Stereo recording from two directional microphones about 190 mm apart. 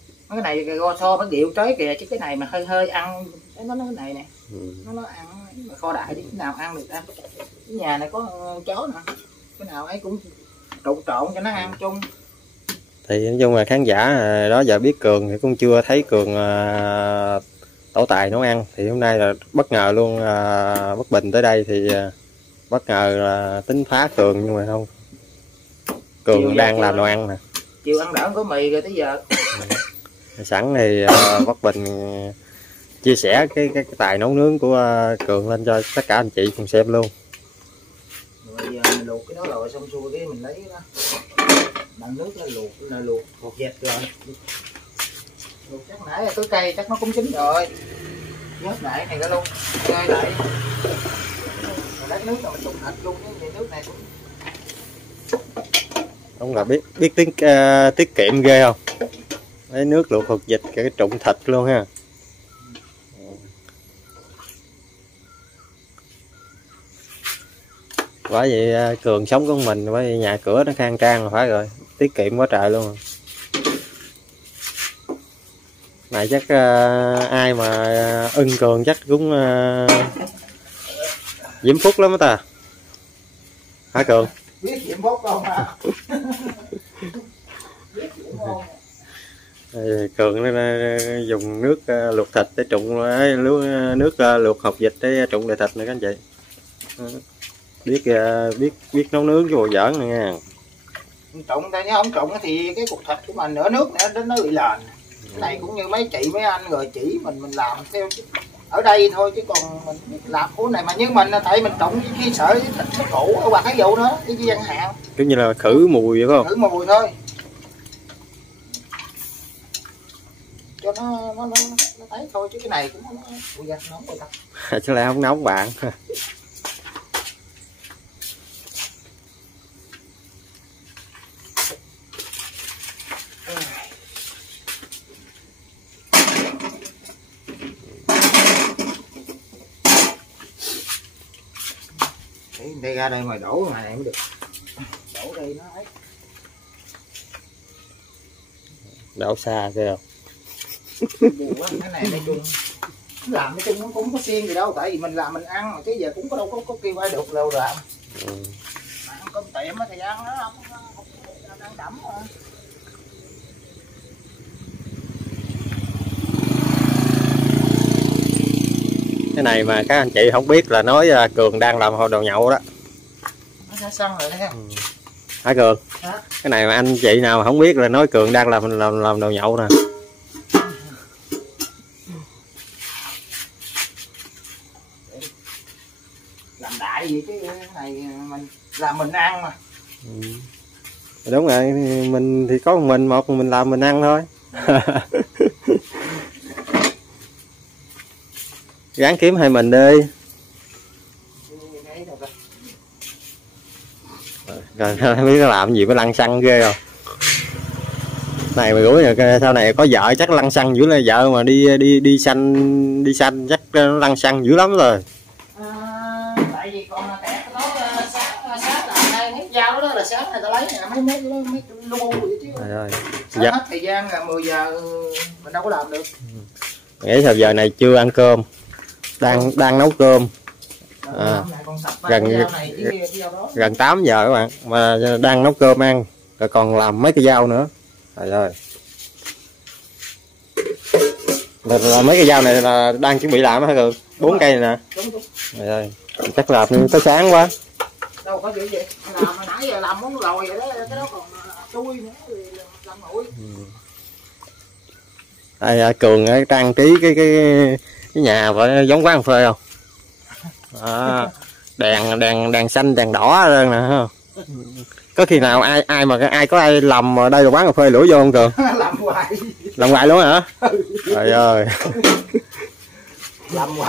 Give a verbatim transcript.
Cái này so với điệu tới kìa, chứ cái này mà hơi hơi ăn nó nó cái này nè, ừ. nó nó ăn mà kho đại đi, cái nào ăn được ta. Cái nhà này có chó nè, cái nào ấy cũng trộn trộn cho nó ăn chung. Thì nói chung là khán giả đó giờ biết Cường thì cũng chưa thấy Cường uh, tổ tài nấu ăn, thì hôm nay là bất ngờ luôn, uh, Bất Bình tới đây thì uh, bất ngờ là tính phá Cường, nhưng mà không, Cường chiều đang làm đồ ăn nè. Chiều ăn đỡ có mì rồi tới giờ. Sẵn thì uh, Bất Bình chia sẻ cái, cái cái tài nấu nướng của uh, Cường lên cho tất cả anh chị cùng xem luôn. Rồi giờ mình luộc cái đó rồi xong xuôi cái mình lấy đó, bằng nước nó luộc, là luộc luộc dẹp rồi. Luộc chắc nãy là tứ cây chắc nó cũng chín rồi. Nhớt lại này ra luôn, ngay lại. Rồi lấy nước rồi mình trụng thịt luôn, cái nước này cũng. Ông là biết biết tiếng uh, tiết kiệm ghê không? Lấy nước luộc hột vịt cái trụng thịt luôn ha. Bởi vậy Cường sống của mình, bởi vì nhà cửa nó khang trang là phải rồi, tiết kiệm quá trời luôn. Này chắc uh, ai mà ưng Cường chắc cũng uh, diễm phúc lắm đó ta. Hả Cường? Biết diễm phúc không hả? Cường nó dùng nước uh, luộc thịt để trụng uh, nước uh, luộc hột vịt để trụng lại thịt này các anh chị. Uh. biết uh, biết biết nấu nướng chứ bộ giỡn này nha. Trụng ta nhớ không trụng thì cái cục thịt của mình nửa nước nữa nó bị lền. Cái này cũng như mấy chị mấy anh rồi chỉ mình mình làm theo ở đây thôi, chứ còn mình làm của này mà như mình tại mình trụng khi sợ thịt nó cũ ở ngoài cái vụ đó cái dân hạn kiểu như là khử mùi vậy phải không? Khử mùi thôi cho nó nó nó, nó thấy thôi, chứ cái này cũng nó bụi gạch nóng rồi ta. Chứ lại không nóng bạn. Đây ra đây mà đổ ngoài này mới được, đổ đây nó ấy. Đổ xa kìa. Buồn quá, cái này nói chung làm nói chung nó cũng có xiên gì đâu, tại vì mình làm mình ăn mà, chứ giờ cũng có đâu có có kêu ai được đâu làm. Ừ. Mà ăn cơm tiệm thì ăn nó không, không, không ăn đẫm mà. Cái này mà các anh chị không biết là nói Cường đang làm đồ nhậu đó. Nó săn rồi đấy. Ừ. Hả Cường? Hả? Cái này mà anh chị nào mà không biết là nói Cường đang làm làm làm đồ nhậu nè. Làm đại gì chứ cái này mình làm mình ăn mà. Ừ. Đúng rồi, mình thì có mình một mình làm mình ăn thôi. Gán kiếm hai mình đi. Rồi không biết nó làm gì, mới lăn xăng ghê rồi. Này mày rủi rồi, sau này có vợ chắc lăn xăng dữ, là vợ mà đi đi đi xanh đi xanh chắc nó lăn xăng dữ lắm rồi. À, tại vì còn kẹt nó sáng sáng là hai mấy dao đó là sáng này ta lấy nè, mấy mấy mấy lu vậy chứ. Rồi. Dạ. Hết thời gian là mười giờ mình đâu có làm được. Nghĩ sao giờ này chưa ăn cơm. Đang đang nấu cơm. À, gần gần tám giờ các bạn mà đang nấu cơm ăn, rồi còn làm mấy cái dao nữa. Trời ơi, là, là mấy cái dao này là đang chuẩn bị làm hả Cường? Bốn cây này nè. Trời ơi, chắc làm tới sáng quá. Đâu có gì vậy, làm hồi nãy giờ làm món lòi vậy đó, cái đó còn chui nữa thì làm nguội. Đây Cường trang trí cái cái cái nhà phải giống quán phê không? À, đèn đèn đèn xanh đèn đỏ rồi nè ha. Có khi nào ai ai mà ai có ai làm ở đây là quán cà phê lủi vô không Cường? Làm hoài. Làm hoài luôn hả? Trời ơi. Làm hoài.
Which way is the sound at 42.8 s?
35° right (ahead or behind).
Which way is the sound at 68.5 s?
Centre (ahead or behind).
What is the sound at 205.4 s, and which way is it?
Speech, 5° left (ahead or behind).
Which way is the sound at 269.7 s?
10° right (ahead or behind).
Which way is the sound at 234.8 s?
5° right (ahead or behind).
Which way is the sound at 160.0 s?
Centre (ahead or behind).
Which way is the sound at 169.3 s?
5° left (ahead or behind).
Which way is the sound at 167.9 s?
25° right (ahead or behind).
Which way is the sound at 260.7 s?
5° right (ahead or behind).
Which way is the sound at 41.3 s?
15° right (ahead or behind).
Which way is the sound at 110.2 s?
Centre (ahead or behind).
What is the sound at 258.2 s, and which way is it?
Speech, centre (ahead or behind).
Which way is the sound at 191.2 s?
15° right (ahead or behind).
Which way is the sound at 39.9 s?
Centre (ahead or behind).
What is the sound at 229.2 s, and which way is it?
Speech, 15° right (ahead or behind).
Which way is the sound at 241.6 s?
25° right (ahead or behind).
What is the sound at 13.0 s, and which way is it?
Speech, 10° left (ahead or behind).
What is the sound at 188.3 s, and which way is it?
Speech, 5° right (ahead or behind).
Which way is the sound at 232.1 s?
10° right (ahead or behind).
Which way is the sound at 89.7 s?
5° left (ahead or behind).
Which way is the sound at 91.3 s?
Centre (ahead or behind).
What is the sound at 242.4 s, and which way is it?
Speech, centre (ahead or behind).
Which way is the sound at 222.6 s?
15° right (ahead or behind).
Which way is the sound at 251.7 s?
5° left (ahead or behind).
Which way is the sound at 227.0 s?
10° left (ahead or behind).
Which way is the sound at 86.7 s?
5° right (ahead or behind).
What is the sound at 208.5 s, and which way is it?
Speech, 15° left (ahead or behind).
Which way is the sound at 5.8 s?
10° right (ahead or behind).